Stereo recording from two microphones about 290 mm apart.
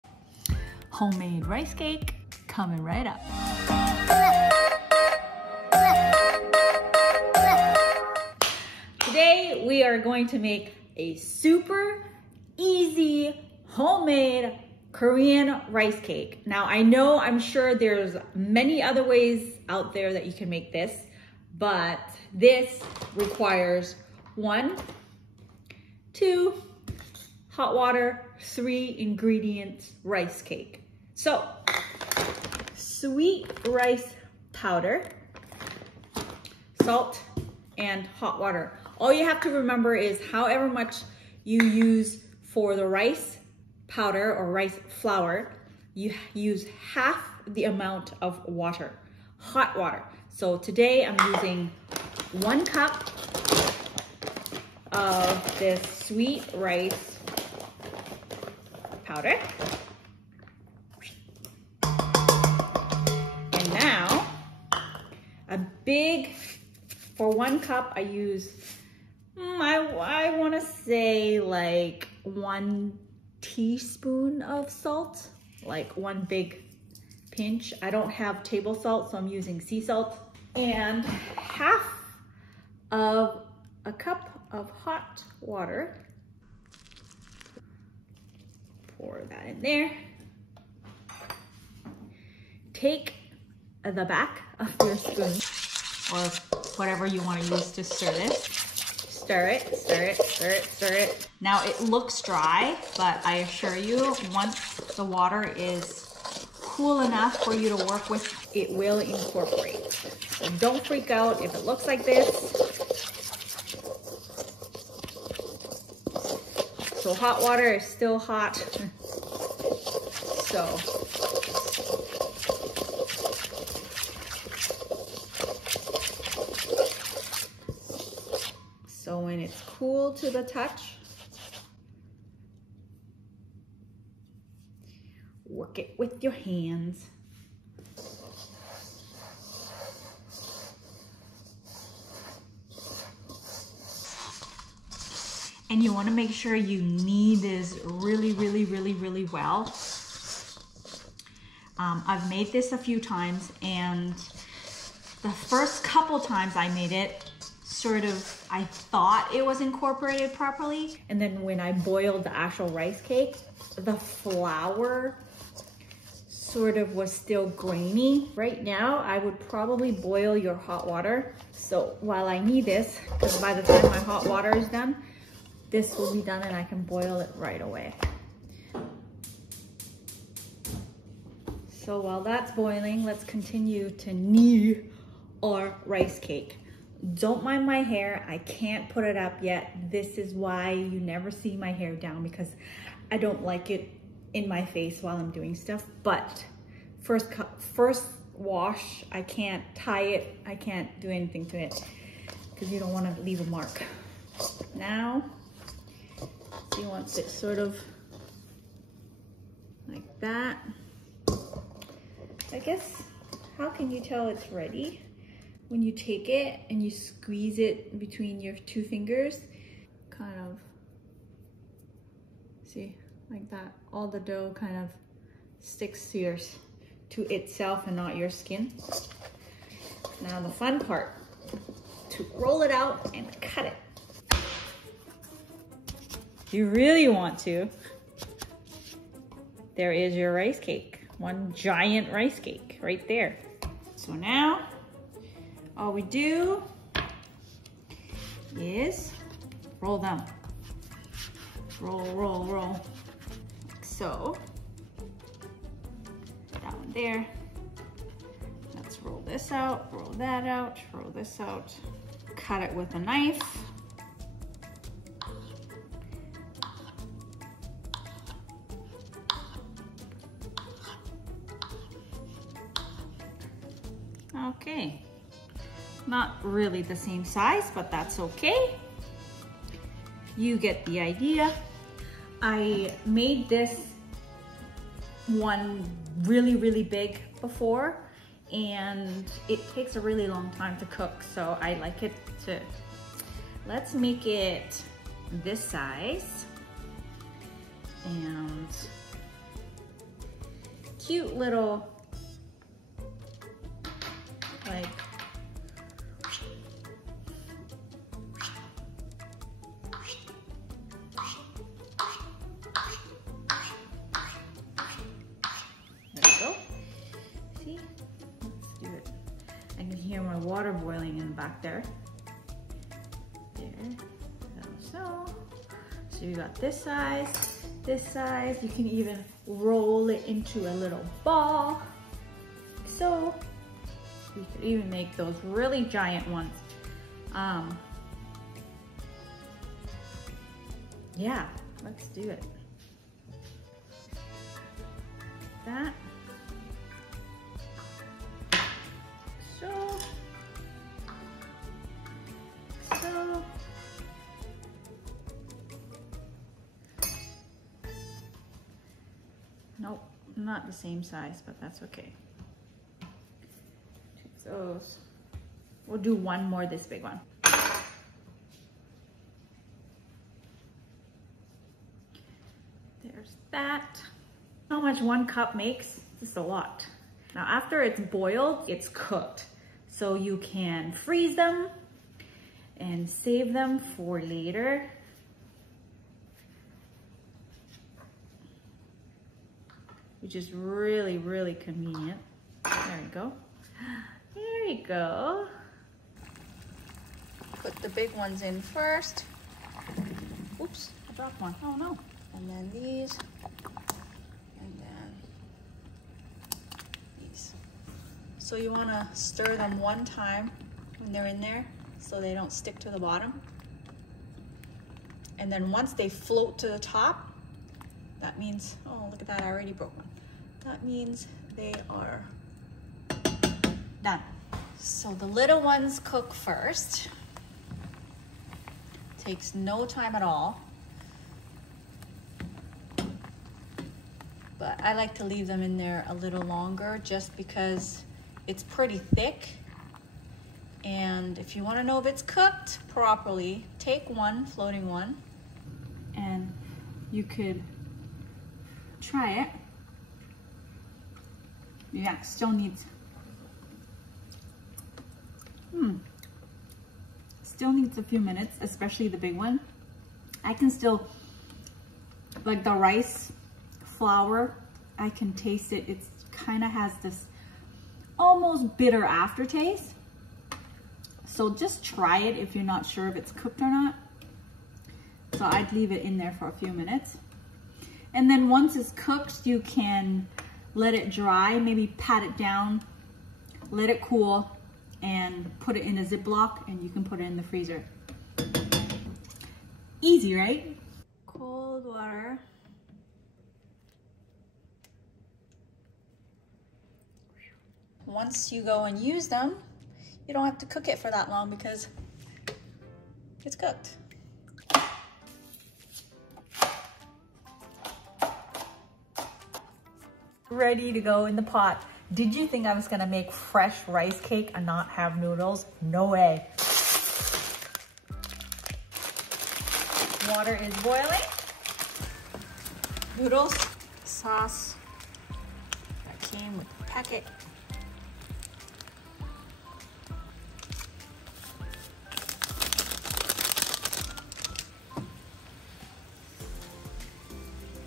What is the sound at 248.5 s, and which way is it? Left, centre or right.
A woman's voice, centre.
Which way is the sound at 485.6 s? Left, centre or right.
Centre.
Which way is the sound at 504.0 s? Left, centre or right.
Centre.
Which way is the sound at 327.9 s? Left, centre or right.
Centre.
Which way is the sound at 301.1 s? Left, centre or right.
Centre.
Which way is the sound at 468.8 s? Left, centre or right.
Centre.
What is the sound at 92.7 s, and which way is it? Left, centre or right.
A woman's voice, centre.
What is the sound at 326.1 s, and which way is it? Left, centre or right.
Speech, centre.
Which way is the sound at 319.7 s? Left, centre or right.
Centre.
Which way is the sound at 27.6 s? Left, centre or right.
Centre.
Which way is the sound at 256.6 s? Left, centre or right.
Centre.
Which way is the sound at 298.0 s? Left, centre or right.
Centre.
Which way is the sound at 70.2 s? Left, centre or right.
Centre.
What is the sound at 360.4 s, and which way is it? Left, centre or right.
A woman's voice, centre.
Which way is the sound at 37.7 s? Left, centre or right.
Centre.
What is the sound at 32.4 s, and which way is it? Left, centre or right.
Thunk, centre.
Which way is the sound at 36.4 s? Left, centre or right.
Centre.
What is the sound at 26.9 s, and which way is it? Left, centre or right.
Beatboxing, centre.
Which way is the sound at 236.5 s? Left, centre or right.
Centre.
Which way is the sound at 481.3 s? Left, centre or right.
Centre.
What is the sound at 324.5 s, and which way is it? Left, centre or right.
Music, centre.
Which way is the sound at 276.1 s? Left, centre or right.
Centre.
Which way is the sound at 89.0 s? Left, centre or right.
Centre.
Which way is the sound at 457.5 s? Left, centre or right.
Centre.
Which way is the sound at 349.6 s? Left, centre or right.
Centre.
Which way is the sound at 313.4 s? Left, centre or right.
Centre.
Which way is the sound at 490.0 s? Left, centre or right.
Centre.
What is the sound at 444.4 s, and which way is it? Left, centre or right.
Speech, left.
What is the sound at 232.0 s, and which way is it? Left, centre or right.
Speech, centre.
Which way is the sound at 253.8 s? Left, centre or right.
Centre.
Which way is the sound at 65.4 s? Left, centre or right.
Centre.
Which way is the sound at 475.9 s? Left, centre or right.
Centre.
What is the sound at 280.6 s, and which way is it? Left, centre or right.
Speech, centre.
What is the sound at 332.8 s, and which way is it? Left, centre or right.
Music, centre.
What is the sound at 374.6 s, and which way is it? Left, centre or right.
Speech, centre.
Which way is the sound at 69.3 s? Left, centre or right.
Centre.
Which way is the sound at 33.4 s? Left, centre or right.
Centre.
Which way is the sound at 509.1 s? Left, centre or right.
Centre.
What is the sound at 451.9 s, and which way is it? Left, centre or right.
A woman's voice, centre.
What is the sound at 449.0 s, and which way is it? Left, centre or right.
A woman's voice, centre.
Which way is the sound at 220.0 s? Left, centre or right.
Centre.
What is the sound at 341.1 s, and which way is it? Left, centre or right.
A woman's voice, centre.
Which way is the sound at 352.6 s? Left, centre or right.
Centre.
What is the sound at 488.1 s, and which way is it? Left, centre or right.
Clink, centre.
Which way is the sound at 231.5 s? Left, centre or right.
Centre.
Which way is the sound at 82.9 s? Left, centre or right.
Centre.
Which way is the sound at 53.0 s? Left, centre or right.
Centre.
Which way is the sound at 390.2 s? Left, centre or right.
Centre.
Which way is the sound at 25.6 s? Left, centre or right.
Centre.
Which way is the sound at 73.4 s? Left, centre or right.
Centre.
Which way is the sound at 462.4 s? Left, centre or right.
Centre.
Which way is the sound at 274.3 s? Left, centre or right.
Centre.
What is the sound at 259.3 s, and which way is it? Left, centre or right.
A woman's voice, centre.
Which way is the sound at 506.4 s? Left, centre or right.
Centre.